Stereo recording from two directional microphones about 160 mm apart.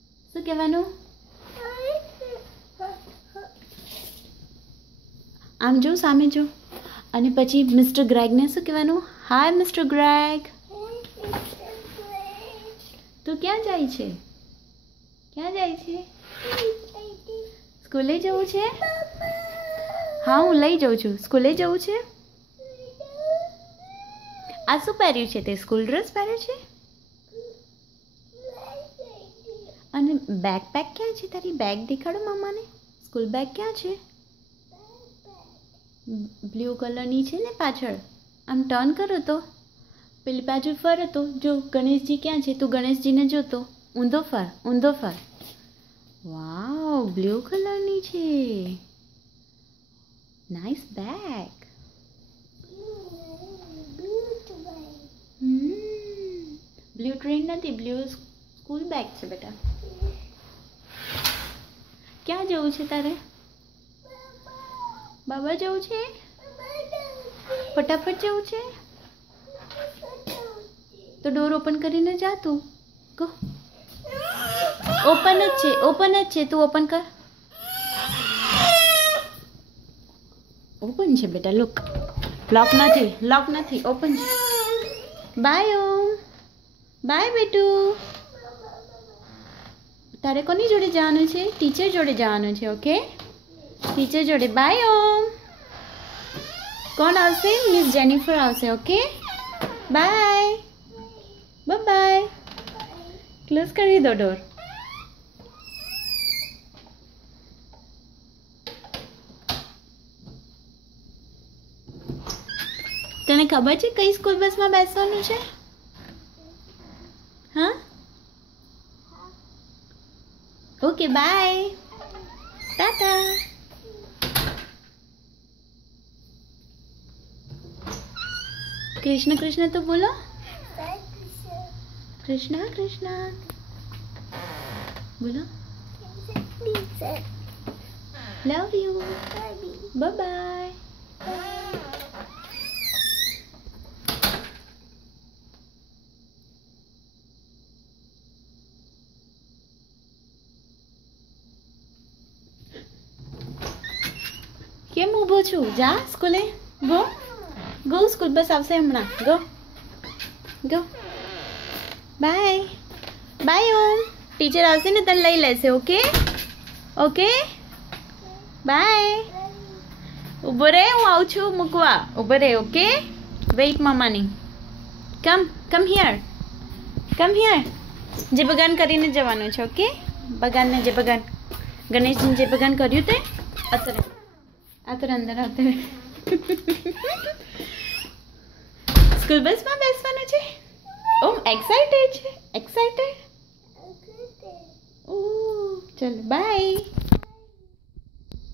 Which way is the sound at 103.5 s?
10° right (ahead or behind).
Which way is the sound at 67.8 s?
10° left (ahead or behind).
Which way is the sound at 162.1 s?
20° right (ahead or behind).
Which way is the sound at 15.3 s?
Centre (ahead or behind).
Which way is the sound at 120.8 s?
15° right (ahead or behind).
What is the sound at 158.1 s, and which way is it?
A woman's voice, 25° right (ahead or behind).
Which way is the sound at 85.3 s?
10° right (ahead or behind).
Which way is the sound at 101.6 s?
15° right (ahead or behind).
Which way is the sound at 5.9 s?
30° right (ahead or behind).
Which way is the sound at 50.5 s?
5° left (ahead or behind).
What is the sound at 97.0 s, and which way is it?
Speech, 15° right (ahead or behind).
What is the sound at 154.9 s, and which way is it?
A woman's voice, 35° right (ahead or behind).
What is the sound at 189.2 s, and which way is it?
Speech, 15° right (ahead or behind).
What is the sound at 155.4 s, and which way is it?
Speech, 15° right (ahead or behind).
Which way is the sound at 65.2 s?
10° left (ahead or behind).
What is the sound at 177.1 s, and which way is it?
Speech, 15° right (ahead or behind).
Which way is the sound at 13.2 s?
Centre (ahead or behind).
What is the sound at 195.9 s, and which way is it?
Speech, 5° right (ahead or behind).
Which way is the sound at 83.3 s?
15° right (ahead or behind).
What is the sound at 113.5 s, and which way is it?
A woman's voice, 30° right (ahead or behind).